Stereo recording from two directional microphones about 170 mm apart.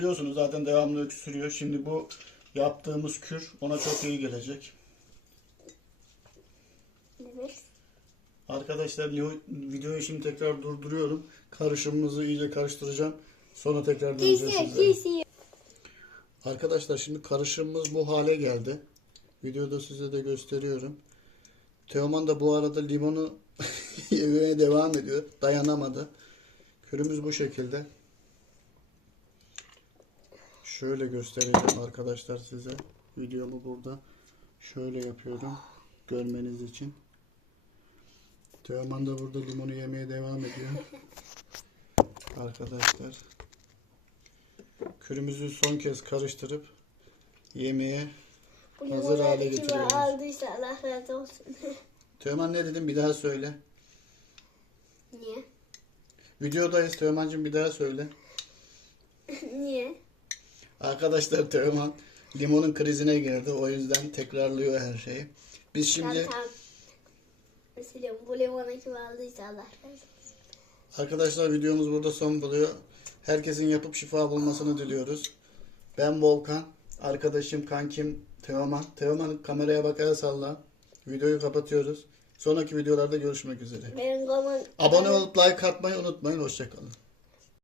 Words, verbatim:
Biliyorsunuz zaten devamlı öksürüyor. Şimdi bu yaptığımız kür ona çok iyi gelecek. Evet. Arkadaşlar videoyu şimdi tekrar durduruyorum. Karışımımızı iyice karıştıracağım. Sonra tekrar döneceğiz. Arkadaşlar şimdi karışımımız bu hale geldi. Videoda size de gösteriyorum. Teoman da bu arada limonu yemeye devam ediyor. Dayanamadı. Kürümüz bu şekilde. Şöyle göstereceğim arkadaşlar size. Videomu burada şöyle yapıyorum. Görmeniz için. Teoman da burada limonu yemeye devam ediyor. Arkadaşlar. Kürümüzü son kez karıştırıp yemeğe hazır hale getiriyoruz. Aldıysa Allah razı olsun. Teoman ne dedim? Bir daha söyle. Niye? Videodayız Teoman'cığım, bir daha söyle. Niye? Arkadaşlar Teoman limonun krizine girdi. O yüzden tekrarlıyor her şeyi. Biz şimdi... Mesela bu limonu kim aldıysa Allah razı olsun. Arkadaşlar videomuz burada son buluyor. Herkesin yapıp şifa bulmasını diliyoruz. Ben Volkan. Arkadaşım, kankim Teoman. Teoman kameraya bakar salla. Videoyu kapatıyoruz. Sonraki videolarda görüşmek üzere. Abone olup like atmayı unutmayın. Hoşçakalın.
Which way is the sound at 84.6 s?
25° right (ahead or behind).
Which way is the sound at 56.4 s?
30° right (ahead or behind).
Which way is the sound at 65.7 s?
30° right (ahead or behind).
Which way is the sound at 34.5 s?
40° right (ahead or behind).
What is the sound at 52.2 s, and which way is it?
Speech, 30° right (ahead or behind).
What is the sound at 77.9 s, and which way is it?
Speech, 15° right (ahead or behind).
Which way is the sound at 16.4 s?
30° right (ahead or behind).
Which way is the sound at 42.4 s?
45° right (ahead or behind).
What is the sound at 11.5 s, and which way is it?
Speech, 30° right (ahead or behind).